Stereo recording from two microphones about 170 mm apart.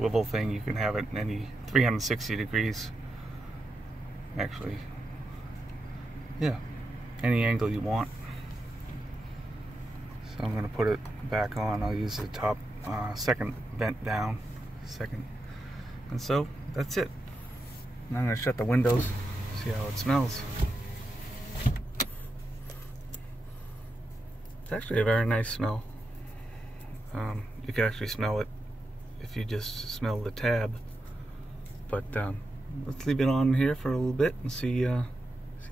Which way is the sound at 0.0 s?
Centre (ahead or behind).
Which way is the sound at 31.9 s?
10° left (ahead or behind).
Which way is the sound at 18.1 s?
15° left (ahead or behind).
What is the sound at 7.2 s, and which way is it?
Speech, 5° right (ahead or behind).